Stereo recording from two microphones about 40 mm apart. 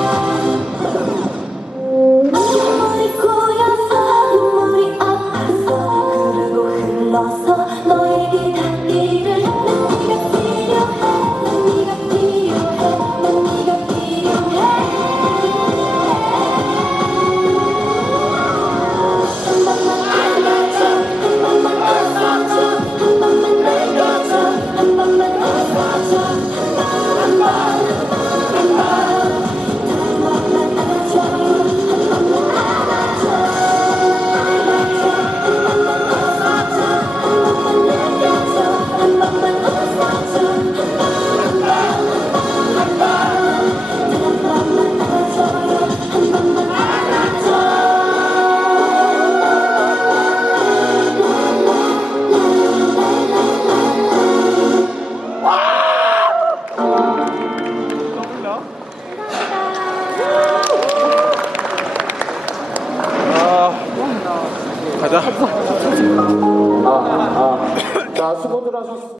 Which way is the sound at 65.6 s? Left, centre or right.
Right.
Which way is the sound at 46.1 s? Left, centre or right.
Right.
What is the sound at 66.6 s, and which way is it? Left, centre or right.
Music, right.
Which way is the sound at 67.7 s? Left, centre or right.
Right.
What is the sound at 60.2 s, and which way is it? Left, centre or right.
Music, centre.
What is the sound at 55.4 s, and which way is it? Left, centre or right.
Screaming, right.